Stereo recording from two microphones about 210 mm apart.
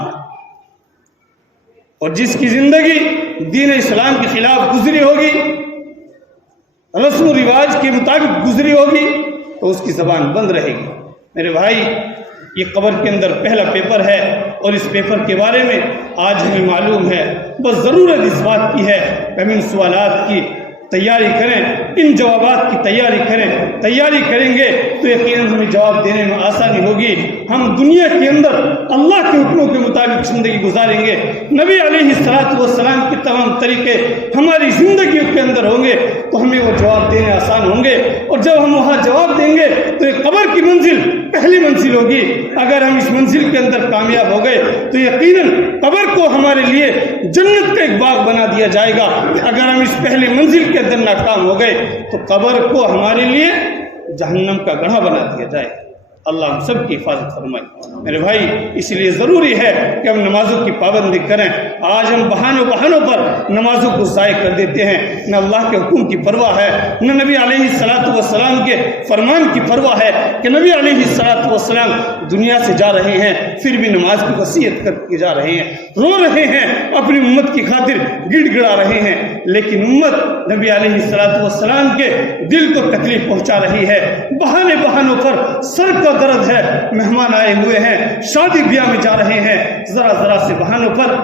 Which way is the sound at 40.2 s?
35° right (ahead or behind).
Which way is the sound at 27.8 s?
35° right (ahead or behind).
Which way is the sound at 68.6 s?
40° right (ahead or behind).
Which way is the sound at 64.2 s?
40° right (ahead or behind).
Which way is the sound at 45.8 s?
40° right (ahead or behind).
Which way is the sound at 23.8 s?
35° right (ahead or behind).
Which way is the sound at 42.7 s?
35° right (ahead or behind).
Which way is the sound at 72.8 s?
40° right (ahead or behind).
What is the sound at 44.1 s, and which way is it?
A man's voice, 35° right (ahead or behind).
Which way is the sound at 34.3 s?
35° right (ahead or behind).